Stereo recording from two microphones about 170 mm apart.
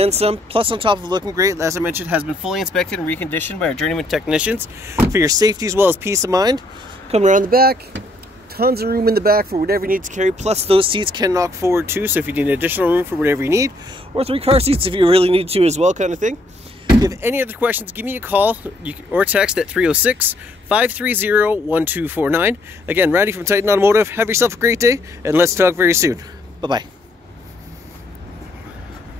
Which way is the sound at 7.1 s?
45° right (ahead or behind).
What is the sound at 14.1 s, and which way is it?
Speech, 35° right (ahead or behind).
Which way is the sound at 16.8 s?
20° right (ahead or behind).